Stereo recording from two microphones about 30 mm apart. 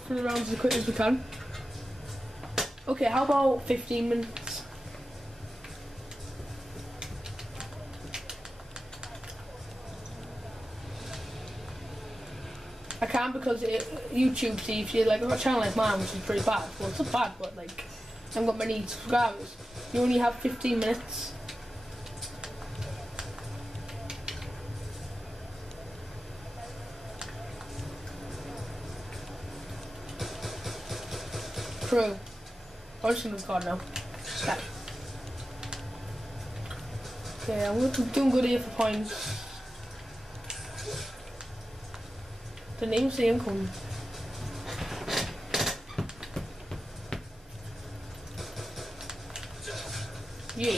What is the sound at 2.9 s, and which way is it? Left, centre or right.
A woman's voice, right.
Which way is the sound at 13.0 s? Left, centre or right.
Centre.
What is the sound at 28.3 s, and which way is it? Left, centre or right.
Music, centre.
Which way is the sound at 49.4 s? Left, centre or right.
Centre.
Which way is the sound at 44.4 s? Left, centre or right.
Centre.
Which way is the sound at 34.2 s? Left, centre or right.
Centre.